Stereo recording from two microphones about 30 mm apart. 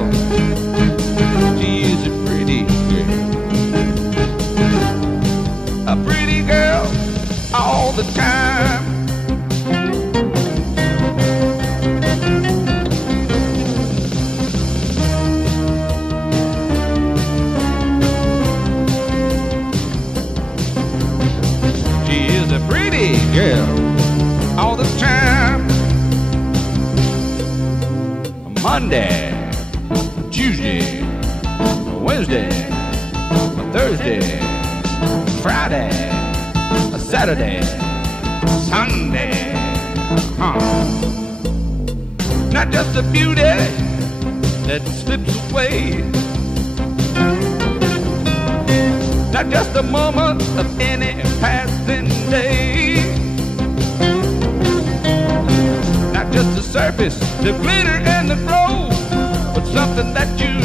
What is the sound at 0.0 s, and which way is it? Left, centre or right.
Music, left.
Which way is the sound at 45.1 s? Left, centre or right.
Left.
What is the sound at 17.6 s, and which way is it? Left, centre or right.
Music, left.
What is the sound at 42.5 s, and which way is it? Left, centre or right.
Music, left.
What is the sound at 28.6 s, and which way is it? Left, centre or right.
Music, left.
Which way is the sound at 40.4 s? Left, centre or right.
Left.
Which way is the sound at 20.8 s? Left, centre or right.
Left.